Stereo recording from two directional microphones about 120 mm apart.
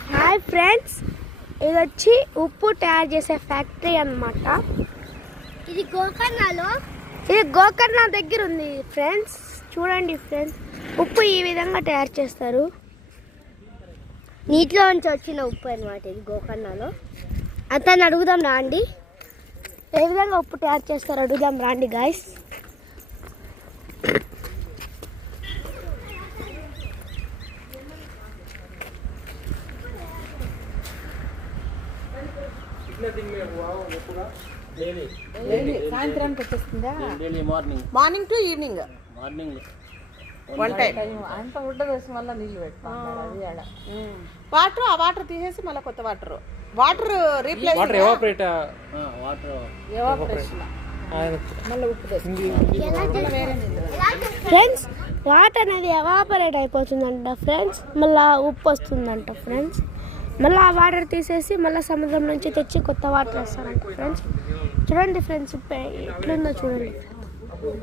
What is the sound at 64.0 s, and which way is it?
Speech, 15° right (ahead or behind).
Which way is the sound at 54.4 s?
60° right (ahead or behind).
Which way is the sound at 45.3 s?
35° right (ahead or behind).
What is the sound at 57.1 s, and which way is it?
Speech, 40° right (ahead or behind).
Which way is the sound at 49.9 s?
20° right (ahead or behind).